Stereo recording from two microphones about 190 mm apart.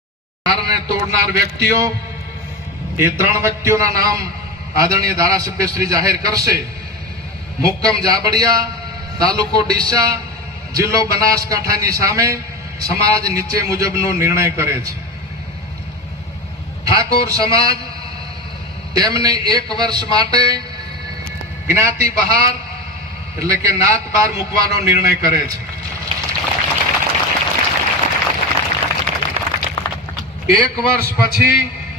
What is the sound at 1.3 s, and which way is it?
A man's voice, 15° right (ahead or behind).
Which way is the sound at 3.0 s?
15° right (ahead or behind).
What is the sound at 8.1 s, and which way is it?
A man's voice, 20° right (ahead or behind).